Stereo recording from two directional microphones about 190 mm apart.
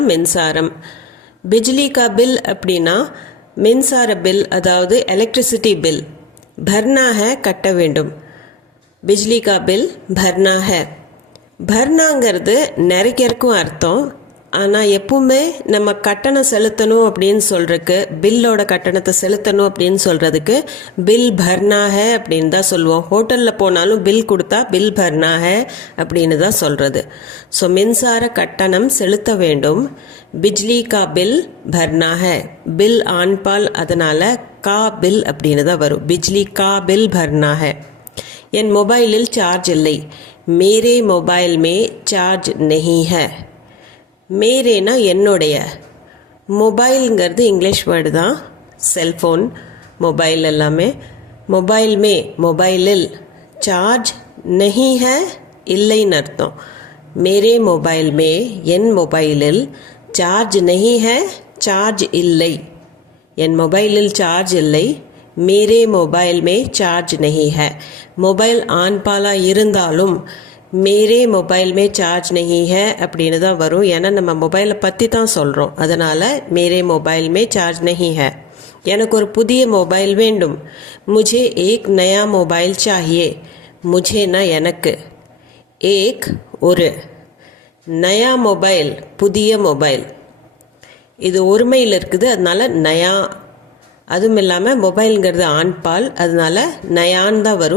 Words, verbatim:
மின்சாரம். பிஜ்லி கா பில் அப்படின்னா மின்சார பில், அதாவது எலக்ட்ரிசிட்டி பில். பர்னா ஹை கட்ட வேண்டும். பிஜ்லி கா பில் பர்னா ஹை. பர்னாங்கிறது நிறைக்கிறக்கும் அர்த்தம். ஆனால் எப்பவுமே நம்ம கட்டணம் செலுத்தணும் அப்படின்னு சொல்கிறதுக்கு, பில்லோட கட்டணத்தை செலுத்தணும் அப்படின்னு சொல்கிறதுக்கு பில் பர்னா ஹை அப்படின்னு தான் சொல்லுவோம். ஹோட்டலில் போனாலும் பில் கொடுத்தா பில் பர்னா ஹை அப்படின்னு தான் சொல்கிறது. ஸோ மின்சார கட்டணம் செலுத்த வேண்டும். பிஜ்லி கா பில் பர்னா ஹை. பில் ஆண்பால், அதனால் கா பில் அப்படின்னு தான் வரும். பிஜ்லி கா பில் பர்னா ஹை. என் மொபைலில் சார்ஜ் இல்லை. மேரே மொபைல் மே சார்ஜ் நஹீ ஹை. மேரேனா என்னுடைய. மொபைலுங்கிறது இங்கிலீஷ் வேர்டு தான். செல்ஃபோன், மொபைல் எல்லாமே. மொபைல் மே மொபைலில், சார்ஜ் நஹீ ஹை இல்லைன்னு அர்த்தம். மேரே மொபைல் மே என் மொபைலில், சார்ஜ் நஹீ ஹை சார்ஜ் இல்லை. என் மொபைலில் சார்ஜ் இல்லை. மேரே மொபைல் மே சார்ஜ் நஹீ ஹை. மொபைல் ஆண்பாலா இருந்தாலும் மேரே மொபைல் மே சார்ஜ் நஹீ ஹை அப்படின்னு தான் வரும். ஏன்னா நம்ம மொபைலை பற்றி தான் சொல்கிறோம். அதனால் மேரே மொபைல் மே சார்ஜ் நஹீ ஹை. எனக்கு ஒரு புதிய மொபைல் வேண்டும். முझे एक नया मोबाइल चाहिए. मुझेனா எனக்கு, एक ஒரு, நயா மொபைல் புதிய மொபைல். இது ஒருமையில் இருக்குது, அதனால நயா. அதுவும் இல்லாமல் மொபைலுங்கிறது ஆண்பால், அதனால நயான் தான் வரும்.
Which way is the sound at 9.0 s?
45° left (ahead or behind).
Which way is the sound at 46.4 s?
40° left (ahead or behind).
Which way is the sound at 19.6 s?
50° left (ahead or behind).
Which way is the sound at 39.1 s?
45° left (ahead or behind).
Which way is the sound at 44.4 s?
50° left (ahead or behind).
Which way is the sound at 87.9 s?
50° left (ahead or behind).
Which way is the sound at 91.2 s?
45° left (ahead or behind).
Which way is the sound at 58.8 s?
45° left (ahead or behind).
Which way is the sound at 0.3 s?
50° left (ahead or behind).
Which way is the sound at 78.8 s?
45° left (ahead or behind).